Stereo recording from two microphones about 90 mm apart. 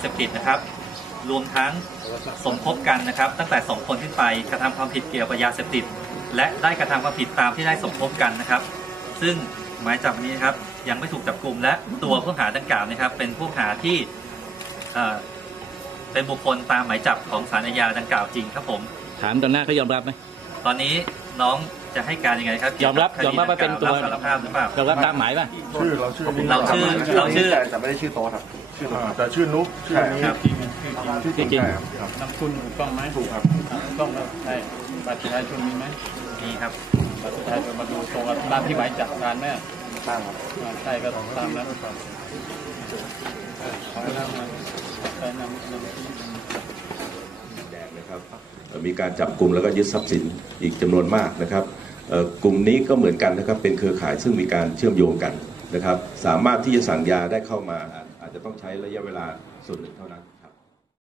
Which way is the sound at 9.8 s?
5° right (ahead or behind).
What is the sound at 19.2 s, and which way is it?
A man's voice, 90° right.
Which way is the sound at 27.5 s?
20° right (ahead or behind).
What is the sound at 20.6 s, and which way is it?
A man's voice, 5° right (ahead or behind).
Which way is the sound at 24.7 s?
65° right (ahead or behind).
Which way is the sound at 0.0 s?
5° right (ahead or behind).